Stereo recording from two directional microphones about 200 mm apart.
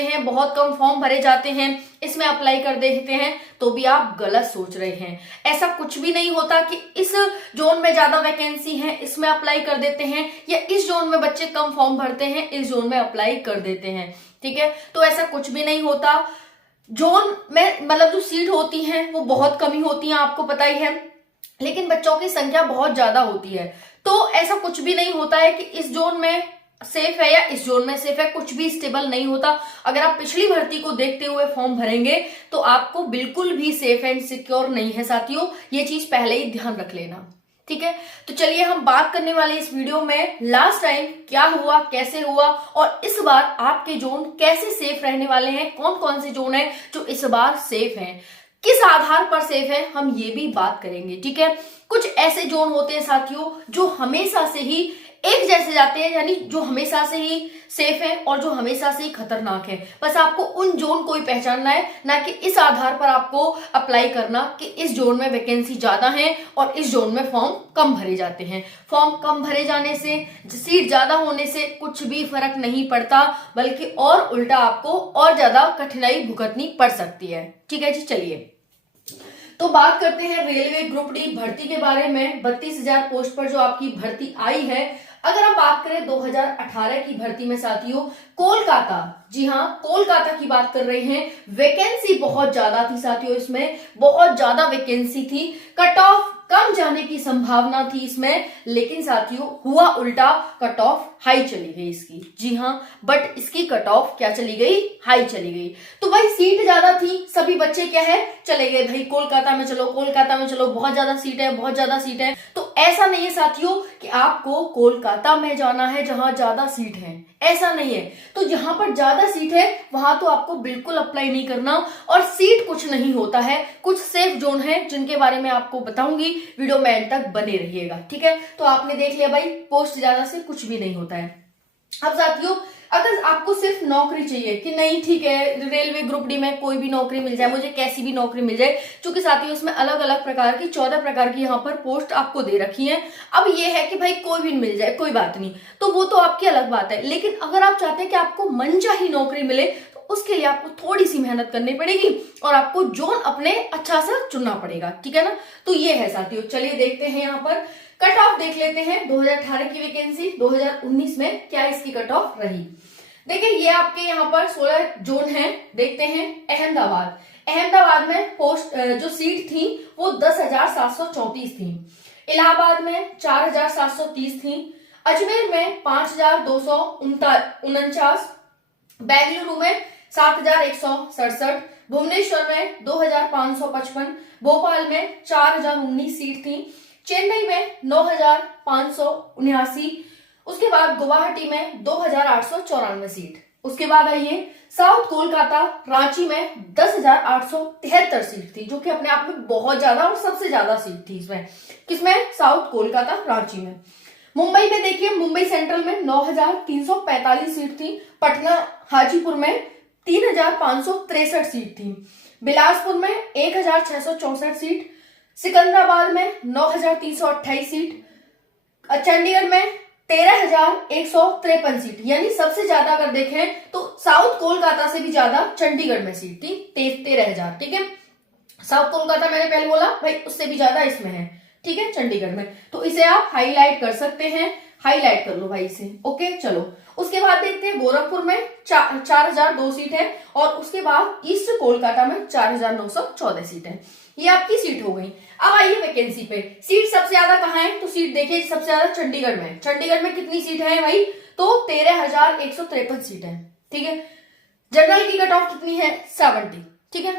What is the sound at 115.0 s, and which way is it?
Speech, 10° left (ahead or behind).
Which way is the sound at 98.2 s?
15° left (ahead or behind).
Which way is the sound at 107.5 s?
15° left (ahead or behind).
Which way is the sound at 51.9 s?
Centre (ahead or behind).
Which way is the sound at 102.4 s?
5° left (ahead or behind).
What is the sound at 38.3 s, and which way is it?
A woman's voice, centre (ahead or behind).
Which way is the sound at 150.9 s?
Centre (ahead or behind).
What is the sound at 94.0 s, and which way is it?
A woman's voice, centre (ahead or behind).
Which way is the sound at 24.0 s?
5° left (ahead or behind).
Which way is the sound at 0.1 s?
5° left (ahead or behind).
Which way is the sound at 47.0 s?
Centre (ahead or behind).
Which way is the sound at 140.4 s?
5° left (ahead or behind).